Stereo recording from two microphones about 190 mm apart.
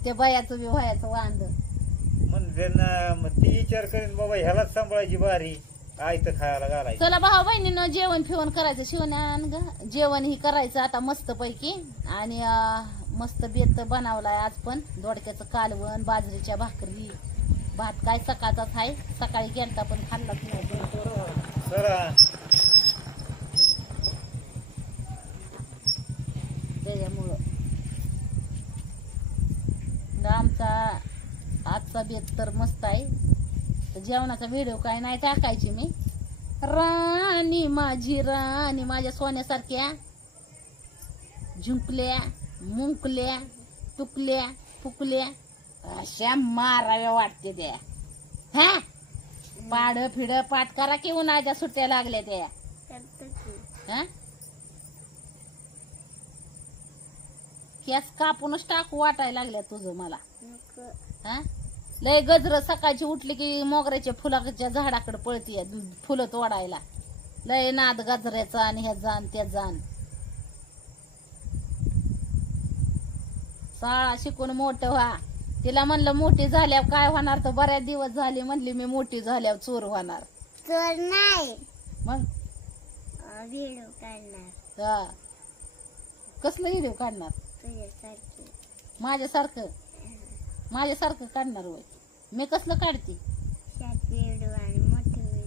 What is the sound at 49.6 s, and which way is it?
A woman's voice, 20° left (ahead or behind).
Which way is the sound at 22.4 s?
10° right (ahead or behind).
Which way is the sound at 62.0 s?
25° left (ahead or behind).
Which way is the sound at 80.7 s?
15° left (ahead or behind).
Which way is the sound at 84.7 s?
25° left (ahead or behind).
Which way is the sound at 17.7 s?
20° left (ahead or behind).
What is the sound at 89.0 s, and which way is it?
A woman's voice, 20° left (ahead or behind).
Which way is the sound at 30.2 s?
20° left (ahead or behind).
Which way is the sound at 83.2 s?
10° left (ahead or behind).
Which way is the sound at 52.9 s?
10° left (ahead or behind).